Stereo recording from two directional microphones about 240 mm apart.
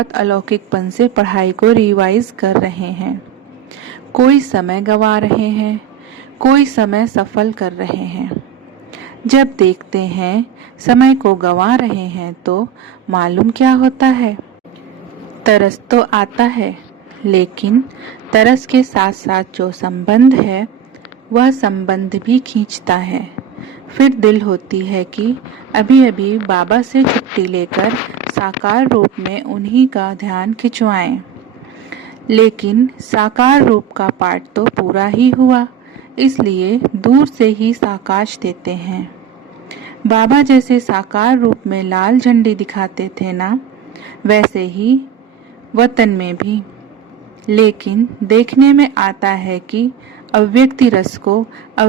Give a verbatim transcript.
अलौकिकपन से पढ़ाई को रिवाइज कर रहे हैं, कोई समय गंवा रहे हैं, कोई समय सफल कर रहे हैं। जब देखते हैं समय को गंवा रहे हैं तो मालूम क्या होता है? तरस तो आता है, लेकिन तरस के साथ साथ जो संबंध है वह संबंध भी खींचता है। फिर दिल होती है कि अभी अभी बाबा से छुट्टी लेकर साकार रूप में उन्हीं का ध्यान खिंचवाएं। लेकिन साकार रूप का पाठ तो पूरा ही हुआ, इसलिए दूर से ही साकाश देते हैं। बाबा जैसे साकार रूप में लाल झंडी दिखाते थे ना, वैसे ही वतन में भी। लेकिन देखने में आता है कि अव्यक्ति रस को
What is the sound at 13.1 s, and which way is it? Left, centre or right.
A woman's voice, right.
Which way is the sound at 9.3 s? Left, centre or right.
Right.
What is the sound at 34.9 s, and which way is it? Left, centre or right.
Speech, right.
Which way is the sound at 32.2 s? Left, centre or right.
Right.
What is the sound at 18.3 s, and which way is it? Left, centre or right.
A woman's voice, right.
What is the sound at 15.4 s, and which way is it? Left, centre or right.
A woman's voice, right.